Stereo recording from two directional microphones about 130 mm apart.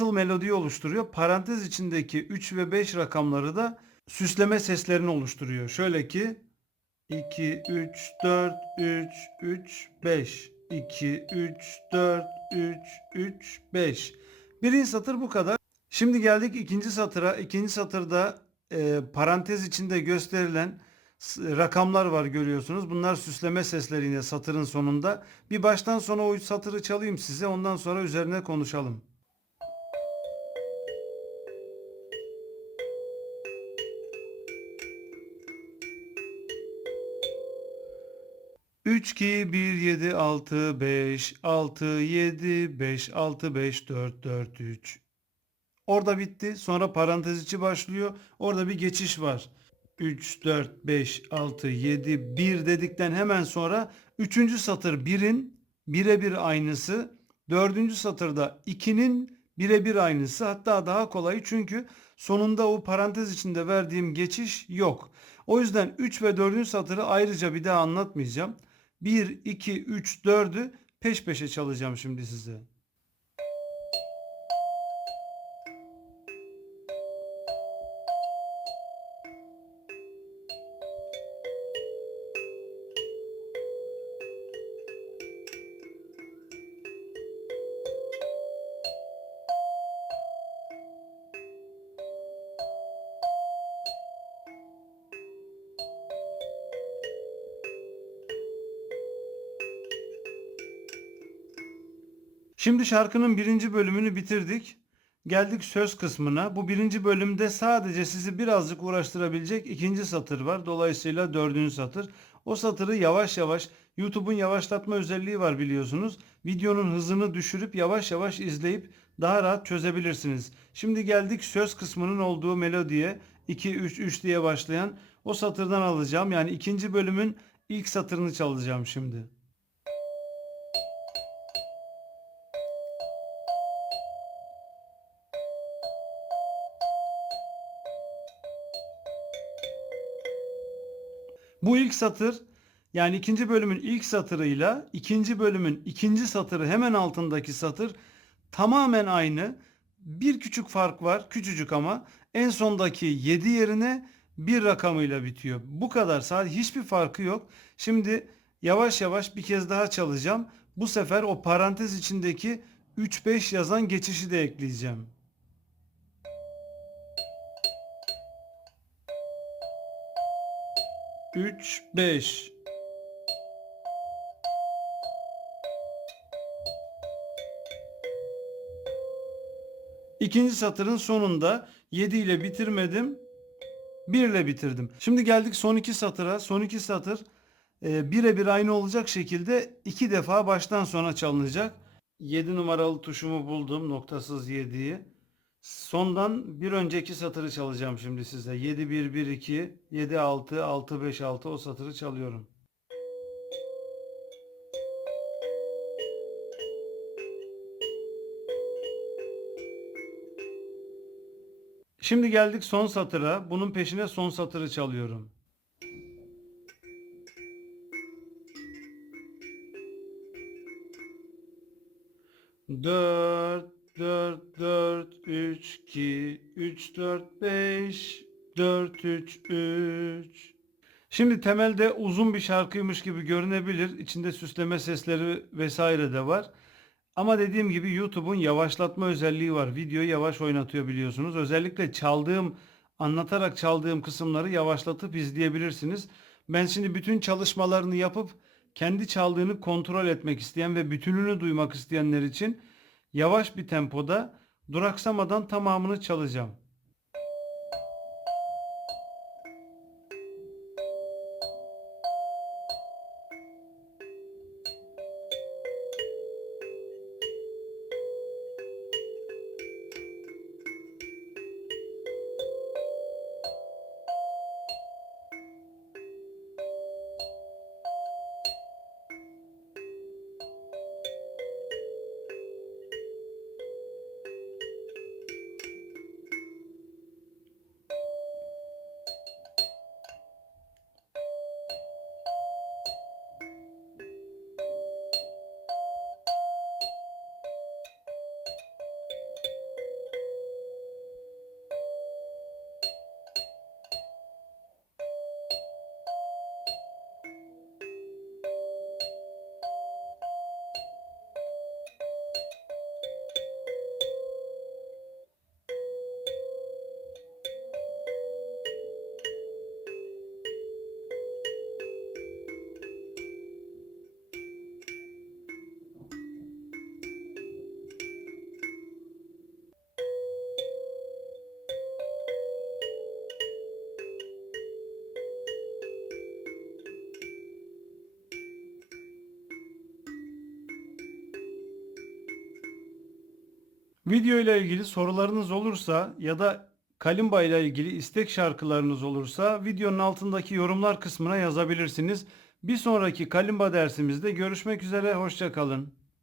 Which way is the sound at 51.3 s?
35° right (ahead or behind).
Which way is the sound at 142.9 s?
10° right (ahead or behind).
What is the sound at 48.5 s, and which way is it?
Speech, 20° right (ahead or behind).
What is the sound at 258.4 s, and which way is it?
Doorbell, centre (ahead or behind).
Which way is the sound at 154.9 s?
25° right (ahead or behind).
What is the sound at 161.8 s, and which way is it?
A man's voice, 15° right (ahead or behind).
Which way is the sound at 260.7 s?
40° right (ahead or behind).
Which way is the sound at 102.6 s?
10° right (ahead or behind).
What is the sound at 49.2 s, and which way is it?
A man's voice, 25° right (ahead or behind).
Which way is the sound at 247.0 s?
25° right (ahead or behind).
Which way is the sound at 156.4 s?
15° right (ahead or behind).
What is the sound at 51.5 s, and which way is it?
A man's voice, 20° right (ahead or behind).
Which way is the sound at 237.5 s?
10° right (ahead or behind).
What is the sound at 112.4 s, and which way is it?
Speech, 10° right (ahead or behind).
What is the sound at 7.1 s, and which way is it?
Speech, 20° right (ahead or behind).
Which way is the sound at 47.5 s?
15° right (ahead or behind).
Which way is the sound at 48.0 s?
35° right (ahead or behind).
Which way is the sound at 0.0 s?
15° right (ahead or behind).